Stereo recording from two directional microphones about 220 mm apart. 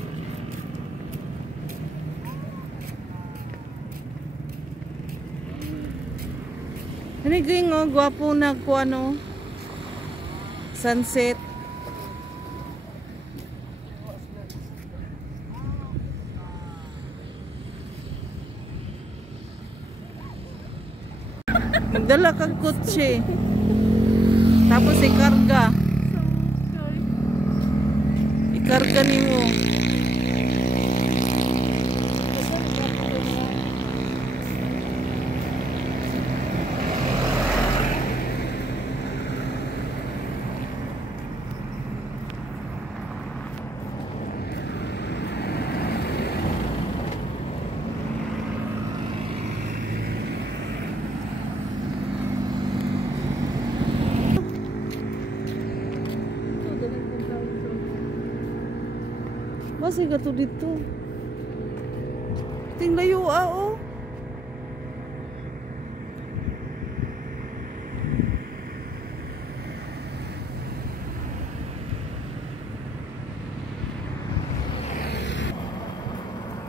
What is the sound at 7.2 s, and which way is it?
Speech, 10° right (ahead or behind).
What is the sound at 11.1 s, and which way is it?
Speech, centre (ahead or behind).